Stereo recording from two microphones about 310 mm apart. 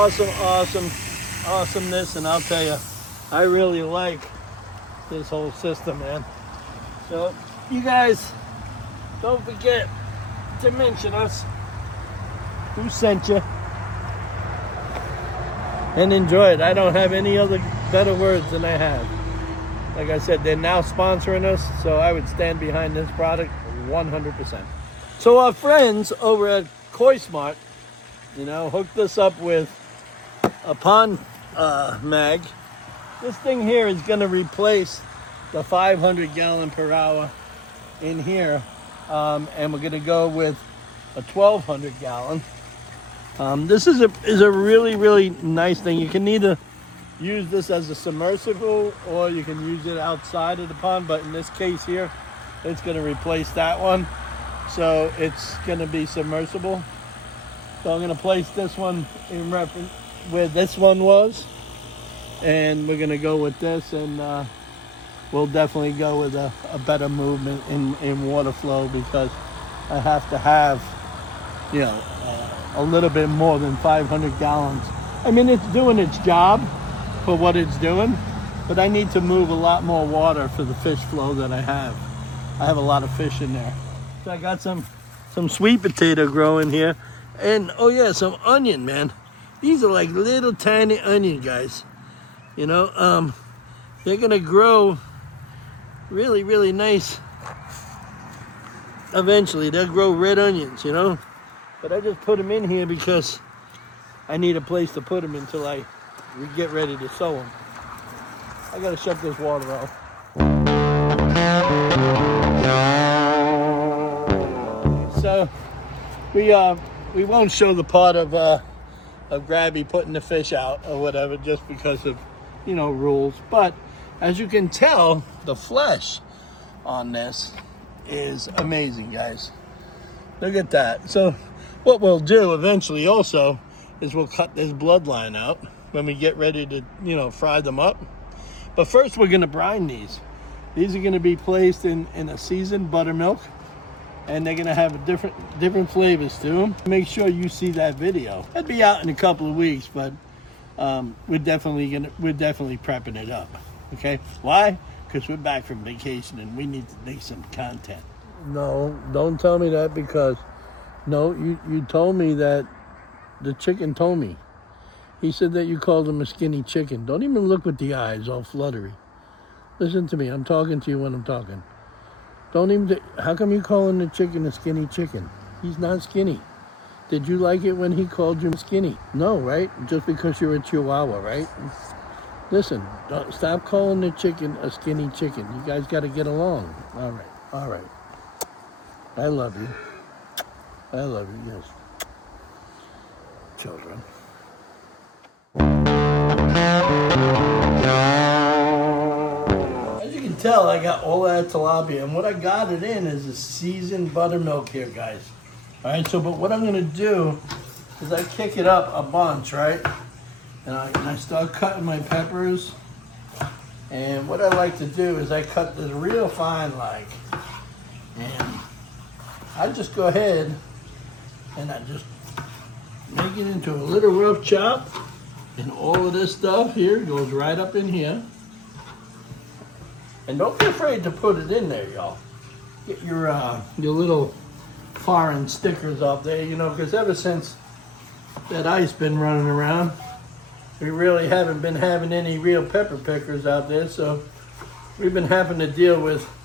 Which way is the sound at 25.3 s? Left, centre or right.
Centre.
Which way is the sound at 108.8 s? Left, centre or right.
Centre.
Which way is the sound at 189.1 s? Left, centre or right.
Centre.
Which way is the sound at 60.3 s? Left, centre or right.
Right.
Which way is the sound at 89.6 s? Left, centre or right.
Left.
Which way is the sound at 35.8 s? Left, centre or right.
Right.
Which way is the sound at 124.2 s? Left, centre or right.
Left.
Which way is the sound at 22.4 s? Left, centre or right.
Centre.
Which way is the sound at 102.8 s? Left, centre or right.
Left.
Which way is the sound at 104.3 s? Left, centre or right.
Centre.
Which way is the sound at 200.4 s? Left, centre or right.
Centre.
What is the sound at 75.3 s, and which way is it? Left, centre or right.
Speech, centre.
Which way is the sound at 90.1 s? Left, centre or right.
Left.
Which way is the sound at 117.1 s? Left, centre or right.
Left.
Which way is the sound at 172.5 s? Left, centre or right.
Centre.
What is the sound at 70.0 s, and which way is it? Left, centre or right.
Speech, centre.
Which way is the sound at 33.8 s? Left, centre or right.
Centre.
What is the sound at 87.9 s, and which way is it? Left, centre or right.
Speech, centre.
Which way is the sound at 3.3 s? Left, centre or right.
Centre.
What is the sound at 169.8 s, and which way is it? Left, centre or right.
Speech, centre.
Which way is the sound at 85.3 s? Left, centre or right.
Centre.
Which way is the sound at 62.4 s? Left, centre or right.
Right.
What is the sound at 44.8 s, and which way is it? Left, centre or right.
Speech, centre.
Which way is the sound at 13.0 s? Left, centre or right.
Centre.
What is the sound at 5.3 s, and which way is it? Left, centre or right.
Speech, centre.